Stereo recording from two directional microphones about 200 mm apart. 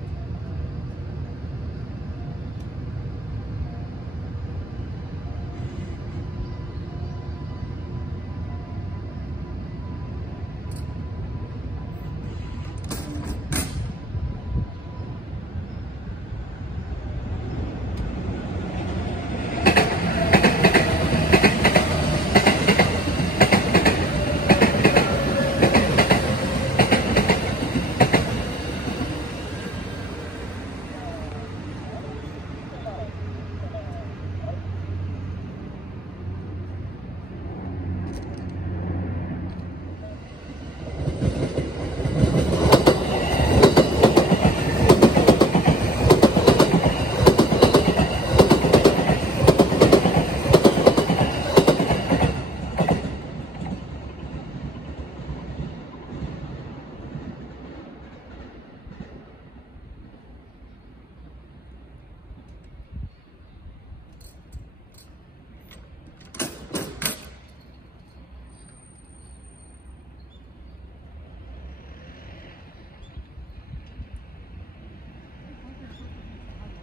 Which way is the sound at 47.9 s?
45° left (ahead or behind).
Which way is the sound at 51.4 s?
25° left (ahead or behind).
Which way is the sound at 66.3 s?
10° left (ahead or behind).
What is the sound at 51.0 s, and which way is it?
Train, 45° left (ahead or behind).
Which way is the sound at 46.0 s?
25° left (ahead or behind).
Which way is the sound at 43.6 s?
25° left (ahead or behind).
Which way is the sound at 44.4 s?
45° left (ahead or behind).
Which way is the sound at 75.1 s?
50° left (ahead or behind).